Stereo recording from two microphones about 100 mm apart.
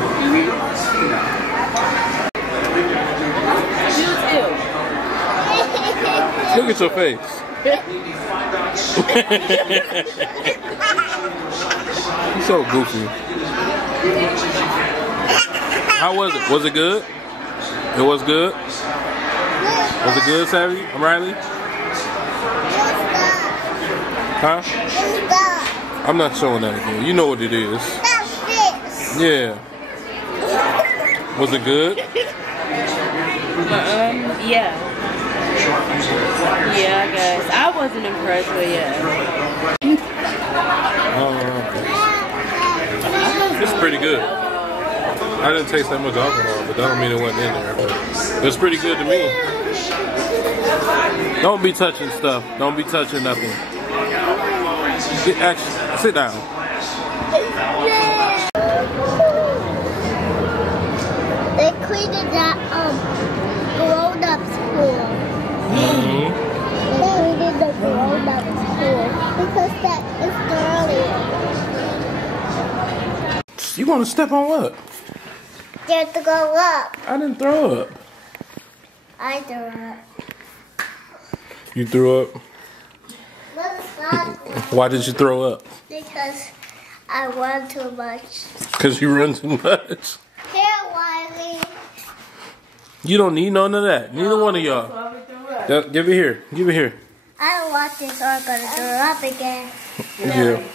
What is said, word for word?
Look at your face. You're so goofy. How was it? Was it good? It was good? Was it good, Savvy? Riley? Huh? I'm not showing that again. You know what it is. Yeah. Was it good? Um, yeah. Yeah, I guess. I wasn't impressed, but yeah. Uh, it's pretty good. I didn't taste that much alcohol, but that don't mean it wasn't in there. But it's pretty good to me. Don't be touching stuff. Don't be touching nothing. Get action. Sit down. They cleaned that um grown-up school. Mm-hmm. They cleaned the grown-up school because that is dirty. You want to step on what? You have to go up. I didn't throw up. I threw up. You threw up? Why did you throw up? Because I run too much. Because you run too much? Here, Wiley. You don't need none of that. Neither no, one of y'all. Give it here. Give it here. I don't want this, so I'm going to throw up again. Yeah.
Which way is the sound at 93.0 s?
5° right (ahead or behind).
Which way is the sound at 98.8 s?
25° right (ahead or behind).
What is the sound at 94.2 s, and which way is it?
A child's voice, 5° left (ahead or behind).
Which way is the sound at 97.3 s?
20° right (ahead or behind).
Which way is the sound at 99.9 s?
Centre (ahead or behind).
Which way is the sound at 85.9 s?
10° right (ahead or behind).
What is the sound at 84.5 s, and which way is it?
A child's voice, centre (ahead or behind).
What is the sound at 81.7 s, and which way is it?
A child's voice, centre (ahead or behind).